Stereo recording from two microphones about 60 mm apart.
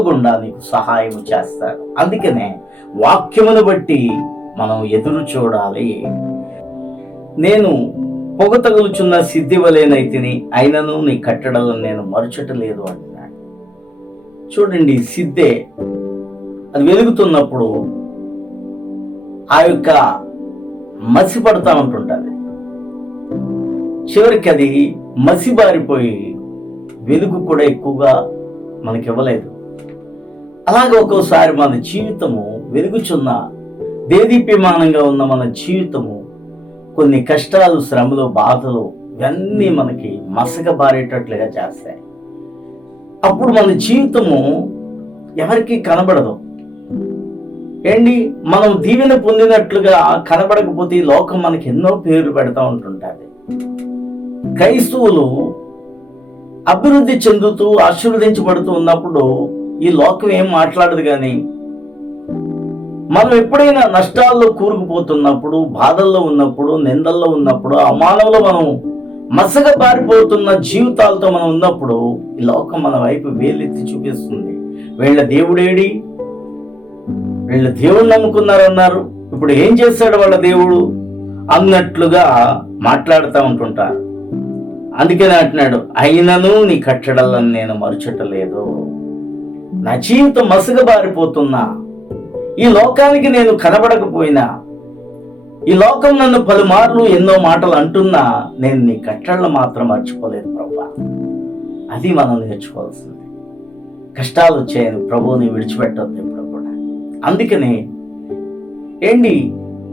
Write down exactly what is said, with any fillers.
గుండా నీకు సహాయం చేస్తాడు. అందుకనే వాక్యమును బట్టి మనం ఎదురు చూడాలి. నేను పొగ తగులుచున్న సిద్ధివలేనైతిని, అయినను నీ కట్టడలను నేను మరచటలేదు అంటున్నాడు. చూడండి, సిద్ధే అది వెలుగుతున్నప్పుడు ఆ యొక్క మసి పడతా ఉంటుంటుంది. చివరికి అది మసిబారిపోయి వెలుగు కూడా ఎక్కువగా మనకి ఇవ్వలేదు. అలాగే ఒక్కోసారి మన జీవితము వెలుగుచున్న దేదీప్యమానంగా ఉన్న మన జీవితము కొన్ని కష్టాలు, శ్రమలు, బాధలు ఇవన్నీ మనకి మసకబారేటట్లుగా చేస్తాయి. అప్పుడు మన జీవితము ఎవరికి కనబడదు. ఏంటి, మనం దీవెన పొందినట్లుగా కనబడకపోతే ఈ లోకం మనకి ఎన్నో పేర్లు పెడతా ఉంటుంటుంది. క్రైస్తవులు అభివృద్ధి చెందుతూ ఆశీర్వదించబడుతూ ఉన్నప్పుడు ఈ లోకం ఏం మాట్లాడదు. కానీ మనం ఎప్పుడైనా నష్టాల్లో కూరుకుపోతున్నప్పుడు, బాధల్లో ఉన్నప్పుడు, నిందల్లో ఉన్నప్పుడు, అవమానంలో మనం మసగ పారిపోతున్న జీవితాలతో మనం ఉన్నప్పుడు ఈ లోకం మన వైపు వేలెత్తి చూపిస్తుంది. వీళ్ళ దేవుడేడి, వీళ్ళ దేవుడు నమ్ముకున్నారన్నారు, ఇప్పుడు ఏం చేశాడు వాళ్ళ దేవుడు అన్నట్లుగా మాట్లాడుతూ ఉంటుంటారు. అందుకని అంటున్నాడు, అయినను నీ కట్టడలను నేను మరచటలేదు. నా జీవితం మసగబారిపోతున్నా, ఈ లోకానికి నేను కనబడకపోయినా, ఈ లోకం నన్ను పలుమార్లు ఎన్నో మాటలు అంటున్నా, నేను నీ కట్టడలు మాత్రం మర్చిపోలేదు ప్రభువా. అది మనం నేర్చుకోవాల్సింది. కష్టాలు వచ్చాయని ప్రభువుని విడిచిపెట్టొద్దు ఎప్పుడు కూడా. అందుకని ఏంటి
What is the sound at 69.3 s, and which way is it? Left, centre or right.
A man's voice, centre.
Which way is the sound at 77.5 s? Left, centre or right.
Centre.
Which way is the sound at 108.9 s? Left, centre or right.
Centre.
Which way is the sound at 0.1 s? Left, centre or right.
Left.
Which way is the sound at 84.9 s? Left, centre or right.
Left.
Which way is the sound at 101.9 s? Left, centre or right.
Left.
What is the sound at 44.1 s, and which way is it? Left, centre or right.
A man's voice, centre.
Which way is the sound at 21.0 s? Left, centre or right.
Centre.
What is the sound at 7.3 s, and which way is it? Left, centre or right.
Speech, centre.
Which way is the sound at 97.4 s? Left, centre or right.
Centre.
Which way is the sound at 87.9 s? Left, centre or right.
Centre.